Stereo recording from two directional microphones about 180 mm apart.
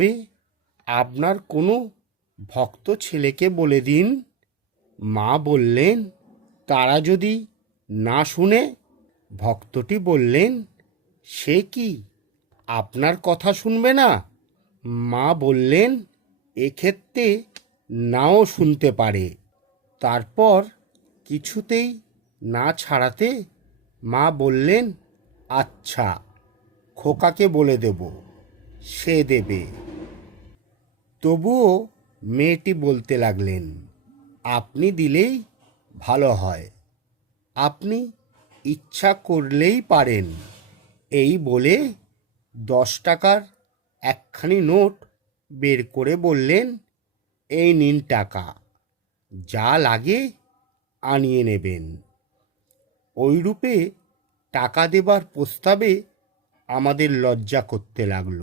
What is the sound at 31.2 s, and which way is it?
A man's voice, 35° right (ahead or behind).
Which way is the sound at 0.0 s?
30° right (ahead or behind).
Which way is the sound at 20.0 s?
40° right (ahead or behind).